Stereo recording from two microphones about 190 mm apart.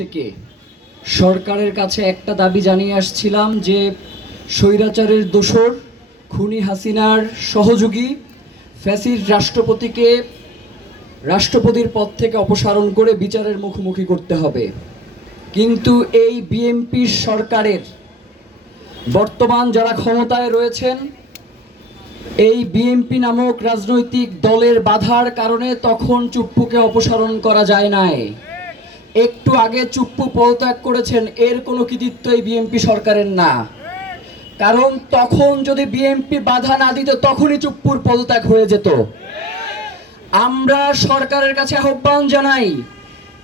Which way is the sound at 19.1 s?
60° right (ahead or behind).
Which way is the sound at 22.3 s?
60° right (ahead or behind).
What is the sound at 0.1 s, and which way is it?
Speech, 65° right (ahead or behind).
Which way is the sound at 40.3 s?
60° right (ahead or behind).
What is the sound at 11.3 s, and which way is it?
Speech, 60° right (ahead or behind).